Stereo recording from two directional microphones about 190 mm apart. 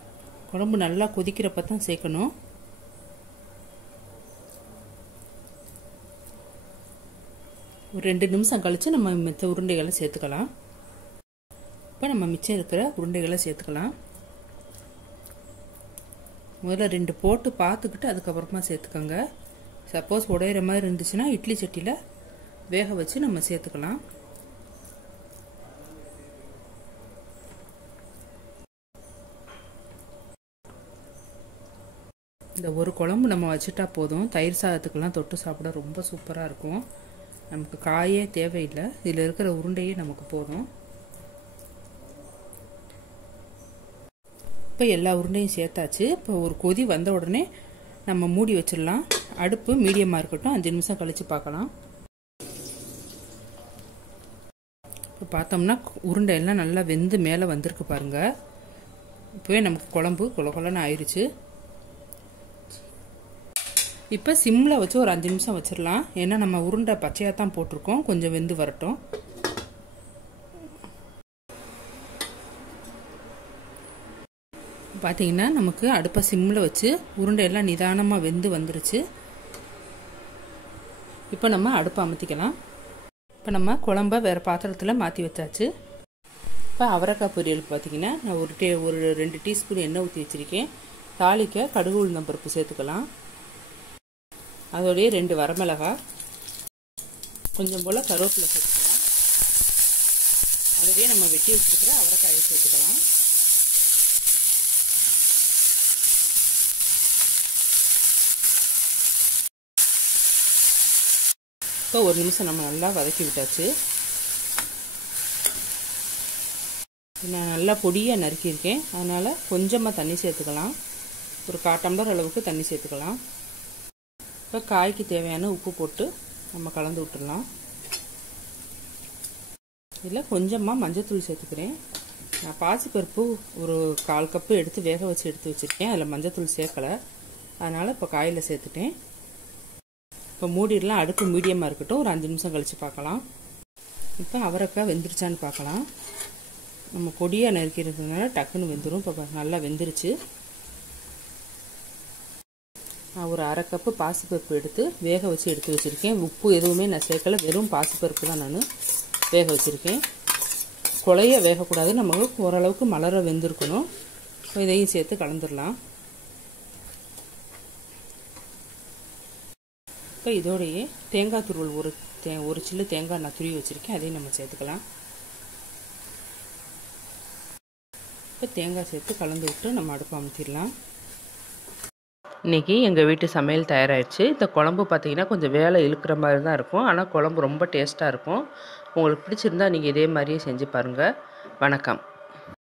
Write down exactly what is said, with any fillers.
குழம்பு நல்லா கொதிக்கிறப்ப தான் சேர்க்கணும். ஒரு ரெண்டு நிமிஷம் கழிச்சு நம்ம மிச்ச உருண்டைகளை சேர்த்துக்கலாம். இப்போ நம்ம மிச்சம் இருக்கிற உருண்டைகளை சேர்த்துக்கலாம். முதல்ல ரெண்டு போட்டு பார்த்துக்கிட்டு அதுக்கப்புறமா சேர்த்துக்கோங்க. சப்போஸ் உடையிற மாதிரி இருந்துச்சுன்னா இட்லி சட்டியில் வேக வச்சு நம்ம சேர்த்துக்கலாம். இந்த ஒரு குழம்பு நம்ம வச்சுட்டா போதும். தயிர் சாதத்துக்கெல்லாம் தொட்டு சாப்பிட ரொம்ப சூப்பராக இருக்கும். நமக்கு காயே தேவையில்லை, இதில் இருக்கிற உருண்டையே நமக்கு போதும். இப்போ எல்லா உருண்டையும் சேர்த்தாச்சு. இப்போ ஒரு கொதி வந்த உடனே நம்ம மூடி வச்சிடலாம். அடுப்பு மீடியமாக இருக்கட்டும். அஞ்சு நிமிஷம் கழித்து பார்க்கலாம். இப்போ பார்த்தோம்னா உருண்டை எல்லாம் நல்லா வெந்து மேலே வந்திருக்கு பாருங்கள். இப்போவே நமக்கு குழம்பு கொல கொலன்னு ஆயிடுச்சு. இப்போ சிம்மில் வச்சு ஒரு அஞ்சு நிமிஷம் வச்சிடலாம். ஏன்னா நம்ம உருண்டை பச்சையாக தான் போட்டிருக்கோம். கொஞ்சம் வெந்து வரட்டும். பார்த்தீங்கன்னா நமக்கு அடுப்பை சிம்மில் வச்சு உருண்டையெல்லாம் நிதானமாக வெந்து வந்துருச்சு. இப்போ நம்ம அடுப்பை அமர்த்திக்கலாம். இப்போ நம்ம குழம்ப வேறு பாத்திரத்தில் மாற்றி வச்சாச்சு. இப்போ அவரைக்காய் பொரியலுக்கு பார்த்தீங்கன்னா நான் ஒரு டே ஒரு ரெண்டு டீஸ்பூன் எண்ணெய் ஊற்றி வச்சுருக்கேன். தாளிக்க கடுகு உளுந்தம் பருப்பு சேர்த்துக்கலாம். அதோடைய ரெண்டு வரமிளகாய், கொஞ்சம் போல் கருவேப்பிலை சேர்த்துக்கலாம். அதுவே நம்ம வெட்டி வச்சுருக்கிற அவரைக்காயை சேர்த்துக்கலாம். இப்போ ஒரு நிமிஷம் நம்ம நல்லா வதக்கி விட்டாச்சு. நான் நல்லா பொடியாக நறுக்கியிருக்கேன். அதனால் கொஞ்சமாக தண்ணி சேர்த்துக்கலாம். ஒரு கால் டம்ளர் அளவுக்கு தண்ணி சேர்த்துக்கலாம். இப்போ காய்க்கு தேவையான உப்பு போட்டு நம்ம கலந்து விட்டுடலாம். இதில் கொஞ்சமாக மஞ்சத்தூள் சேர்த்துக்கிறேன். நான் பாசிப்பருப்பு ஒரு கால் கப்பு எடுத்து வேக வச்சு எடுத்து வச்சுருக்கேன். அதில் மஞ்சத்தூள் சேர்க்கலை, அதனால் இப்போ காயில் சேர்த்துட்டேன். இப்போ மூடிடலாம். அடுப்பு மீடியமாக இருக்கட்டும். ஒரு அஞ்சு நிமிஷம் கழித்து பார்க்கலாம். இப்போ அவரைக்காய் வெந்துருச்சான்னு பார்க்கலாம். நம்ம பொடியாக நறுக்கிறதுனால டக்குன்னு வெந்துடும். இப்போ நல்லா வெந்துருச்சு. நான் ஒரு அரை கப்பு பாசிப்பருப்பு எடுத்து வேக வச்சு எடுத்து வச்சுருக்கேன். உப்பு எதுவுமே நான் சேர்க்கலை, வெறும் பாசிப்பருப்பு தான் நான் வேக வச்சுருக்கேன். குழைய வேகக்கூடாது, நமக்கு ஓரளவுக்கு மலர வெந்திருக்கணும். இதையும் சேர்த்து கலந்துடலாம். இப்போ இதோடையே தேங்காய் துருவல் ஒரு தே ஒரு சில்லு தேங்காய் நான் துருவி வச்சுருக்கேன். அதையும் நம்ம சேர்த்துக்கலாம். இப்போ தேங்காய் சேர்த்து கலந்து விட்டு நம்ம அடுப்பு அமுத்திடலாம். இன்றைக்கி எங்கள் வீட்டு சமையல் தயாராகிடுச்சு. இந்த குழம்பு பார்த்திங்கன்னா கொஞ்சம் வேலை இழுக்கிற மாதிரி தான் இருக்கும். ஆனால் குழம்பு ரொம்ப டேஸ்ட்டாக இருக்கும். உங்களுக்கு பிடிச்சிருந்தா நீங்கள் இதே மாதிரியே செஞ்சு பாருங்கள். வணக்கம்.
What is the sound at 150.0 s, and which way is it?
Speech, 40° right (ahead or behind).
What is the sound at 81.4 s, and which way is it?
Speech, 30° right (ahead or behind).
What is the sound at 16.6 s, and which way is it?
Speech, 50° right (ahead or behind).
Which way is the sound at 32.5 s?
60° right (ahead or behind).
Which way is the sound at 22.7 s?
65° right (ahead or behind).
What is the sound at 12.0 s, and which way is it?
A woman's voice, 35° right (ahead or behind).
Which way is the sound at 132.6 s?
40° right (ahead or behind).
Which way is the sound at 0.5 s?
45° right (ahead or behind).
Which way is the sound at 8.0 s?
40° right (ahead or behind).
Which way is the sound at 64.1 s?
65° right (ahead or behind).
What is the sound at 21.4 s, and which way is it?
A woman's voice, 45° right (ahead or behind).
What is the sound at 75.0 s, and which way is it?
Speech, 45° right (ahead or behind).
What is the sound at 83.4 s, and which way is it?
Speech, centre (ahead or behind).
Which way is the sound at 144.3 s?
40° right (ahead or behind).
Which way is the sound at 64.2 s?
50° right (ahead or behind).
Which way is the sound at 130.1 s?
35° right (ahead or behind).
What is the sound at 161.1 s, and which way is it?
Speech, 25° right (ahead or behind).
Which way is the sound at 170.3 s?
35° right (ahead or behind).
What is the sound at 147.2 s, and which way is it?
Stir, 40° right (ahead or behind).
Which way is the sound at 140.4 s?
35° right (ahead or behind).